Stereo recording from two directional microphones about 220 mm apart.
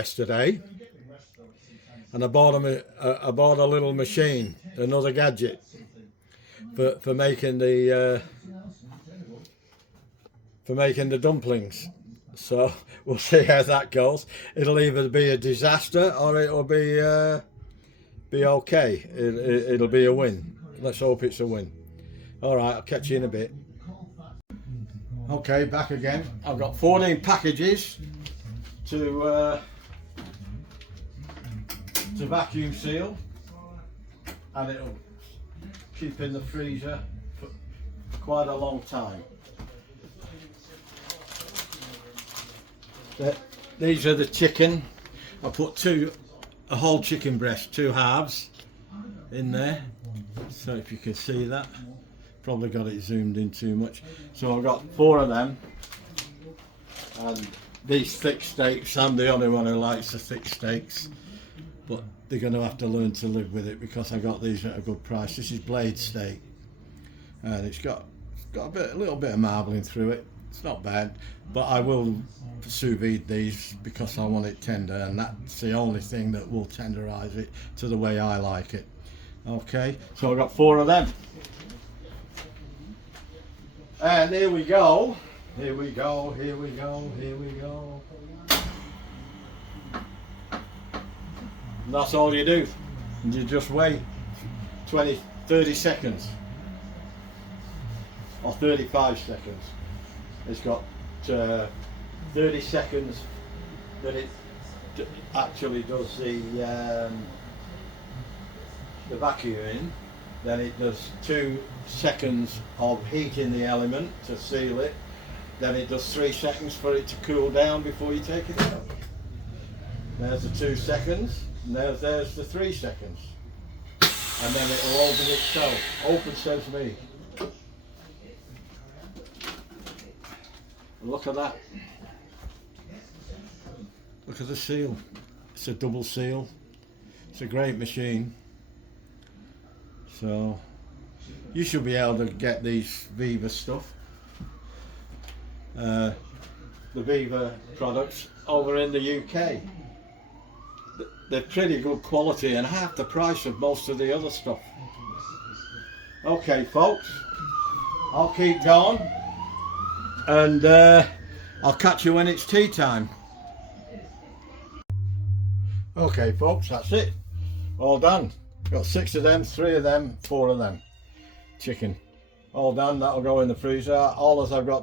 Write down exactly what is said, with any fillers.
yesterday, and I bought a, I bought a little machine, another gadget for for making the uh, for making the dumplings. So we'll see how that goes. It'll either be a disaster or it'll be uh, be okay. It, it, it'll be a win. Let's hope it's a win. All right, I'll catch you in a bit. Okay, back again. I've got fourteen packages to uh, to vacuum seal, and it'll keep in the freezer for quite a long time. The, these are the chicken. I put two, a whole chicken breast, two halves in there. So if you can see that, probably got it zoomed in too much. So I've got four of them, and these thick steaks. I'm the only one who likes the thick steaks, but they're going to have to learn to live with it because I got these at a good price. This is blade steak, and it's got it's got a bit, a little bit of marbling through it. It's not bad, but I will sous vide these because I want it tender, and that's the only thing that will tenderize it to the way I like it. Okay, so I've got four of them. And here we go, here we go, here we go, here we go. And that's all you do. And you just wait twenty, thirty seconds. Or thirty-five seconds. It's got uh, thirty seconds that it d actually does the, um, the vacuuming. Then it does two seconds of heating the element to seal it. Then it does three seconds for it to cool down before you take it out. There's the two seconds, and there's, there's the three seconds. And then it'll open itself. Open says me. Look at that. Look at the seal. It's a double seal. It's a great machine. So you should be able to get these Viva stuff, uh, the Viva products over in the U K. They're pretty good quality and half the price of most of the other stuff. Okay folks, I'll keep going, and uh, I'll catch you when it's tea time. Okay folks, that's it, all done. Got six of them, three of them, four of them. Chicken. All done, that'll go in the freezer. All as I've got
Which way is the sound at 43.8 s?
Centre (ahead or behind).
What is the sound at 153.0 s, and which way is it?
Speech, 35° right (ahead or behind).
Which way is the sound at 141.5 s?
40° right (ahead or behind).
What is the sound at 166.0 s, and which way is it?
Speech, 55° right (ahead or behind).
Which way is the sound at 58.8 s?
40° right (ahead or behind).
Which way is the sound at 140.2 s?
45° right (ahead or behind).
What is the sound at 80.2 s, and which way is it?
Speech, 30° right (ahead or behind).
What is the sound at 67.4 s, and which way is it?
Speech, 50° right (ahead or behind).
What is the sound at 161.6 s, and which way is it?
Speech, 50° right (ahead or behind).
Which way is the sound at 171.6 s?
40° right (ahead or behind).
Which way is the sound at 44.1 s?
15° right (ahead or behind).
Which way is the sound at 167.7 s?
40° right (ahead or behind).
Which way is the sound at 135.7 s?
35° right (ahead or behind).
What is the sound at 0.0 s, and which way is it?
A man's voice, 45° left (ahead or behind).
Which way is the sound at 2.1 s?
45° left (ahead or behind).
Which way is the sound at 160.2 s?
5° right (ahead or behind).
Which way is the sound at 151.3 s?
30° right (ahead or behind).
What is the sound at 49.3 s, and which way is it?
Speech, 50° right (ahead or behind).